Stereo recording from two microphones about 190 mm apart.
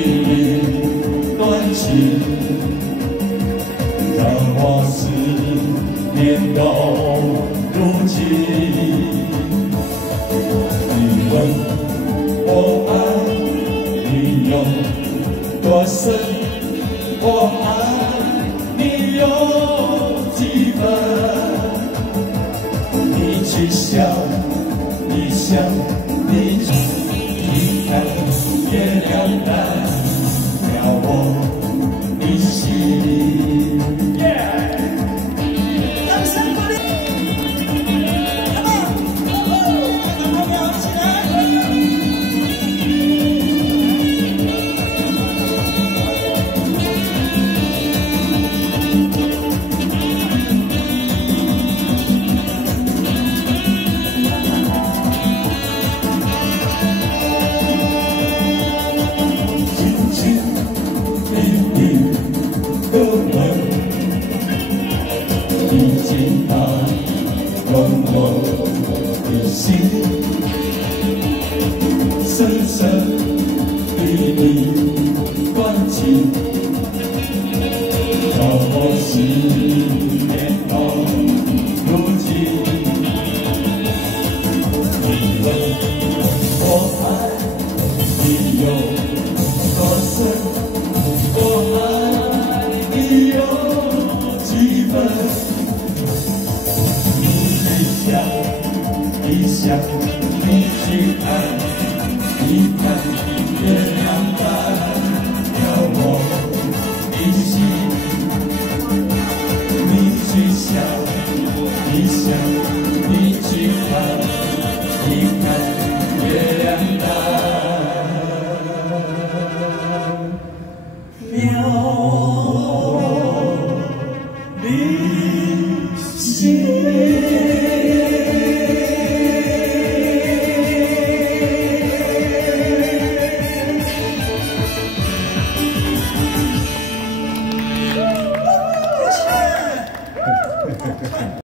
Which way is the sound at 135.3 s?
40° left (ahead or behind).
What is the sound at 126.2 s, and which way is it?
Music, 40° left (ahead or behind).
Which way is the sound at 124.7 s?
40° left (ahead or behind).